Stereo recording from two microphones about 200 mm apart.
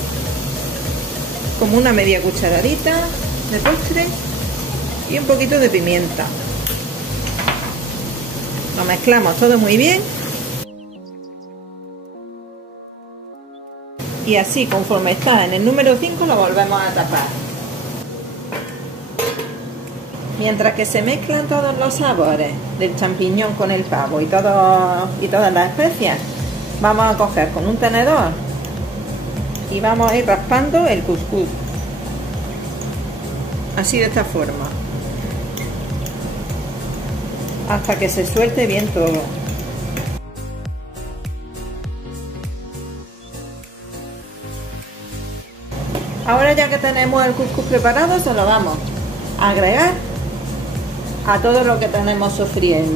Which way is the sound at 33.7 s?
50° right (ahead or behind).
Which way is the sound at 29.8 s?
Centre (ahead or behind).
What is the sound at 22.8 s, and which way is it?
Speech, 25° right (ahead or behind).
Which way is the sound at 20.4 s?
30° right (ahead or behind).